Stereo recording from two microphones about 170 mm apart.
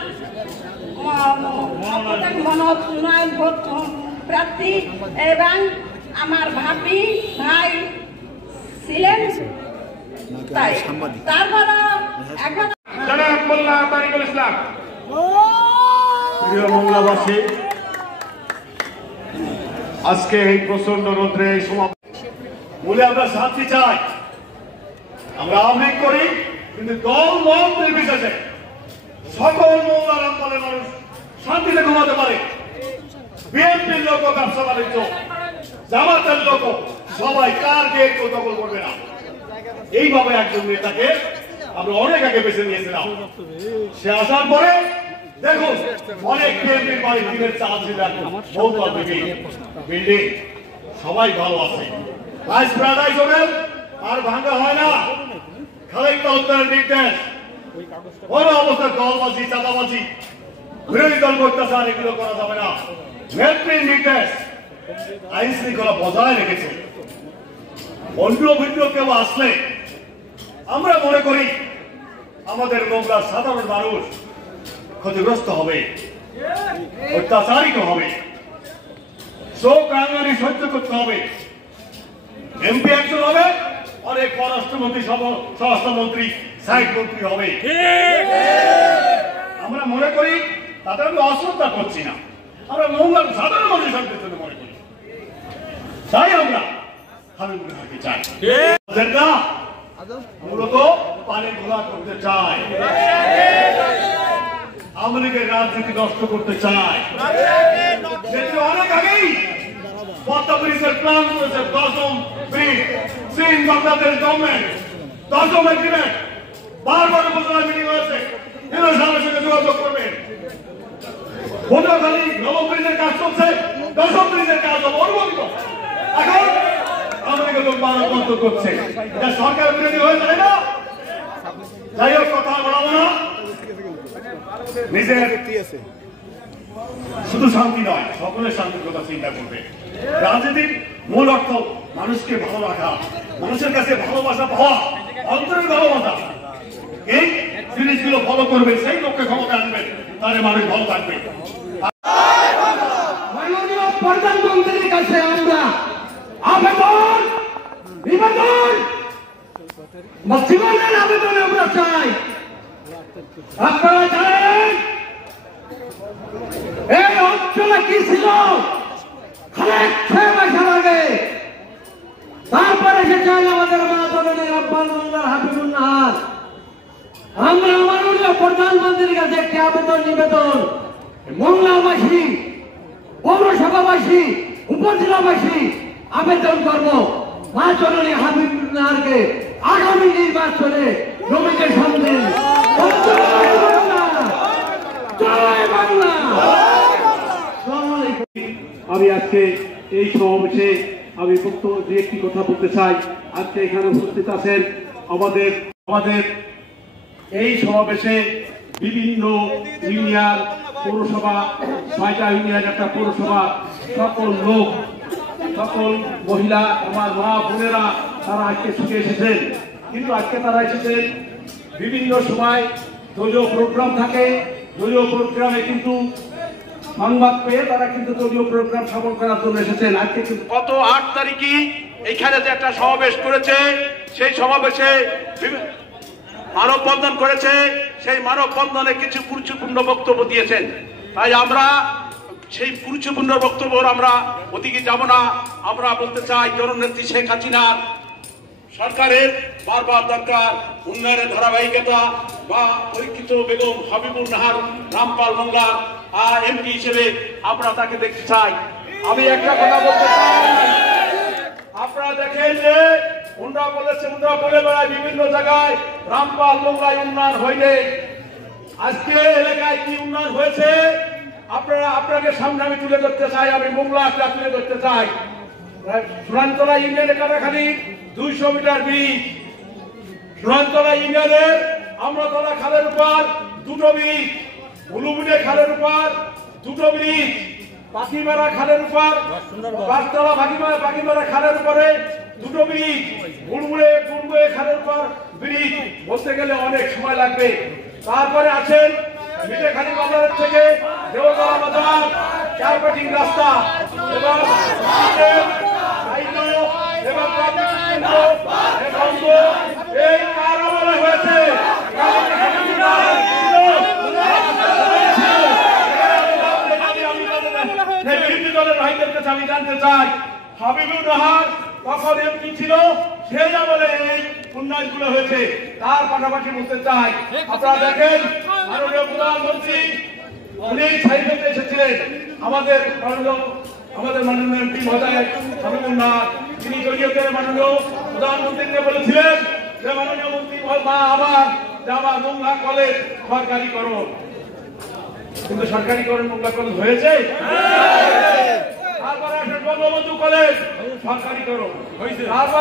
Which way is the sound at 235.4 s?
15° right (ahead or behind).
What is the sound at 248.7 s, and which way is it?
A man's voice, 55° left (ahead or behind).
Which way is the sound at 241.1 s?
5° left (ahead or behind).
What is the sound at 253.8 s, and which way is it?
A man's voice, 55° left (ahead or behind).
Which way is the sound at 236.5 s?
15° right (ahead or behind).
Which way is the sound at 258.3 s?
15° right (ahead or behind).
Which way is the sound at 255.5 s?
50° left (ahead or behind).